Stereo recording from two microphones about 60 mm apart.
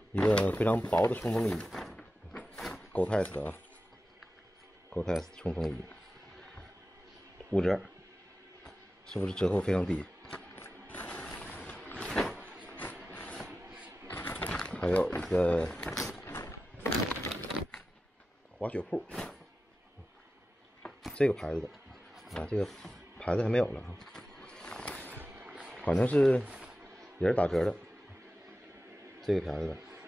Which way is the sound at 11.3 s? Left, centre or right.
Left.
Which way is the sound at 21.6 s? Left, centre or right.
Centre.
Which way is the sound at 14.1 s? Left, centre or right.
Left.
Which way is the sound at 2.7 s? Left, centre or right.
Left.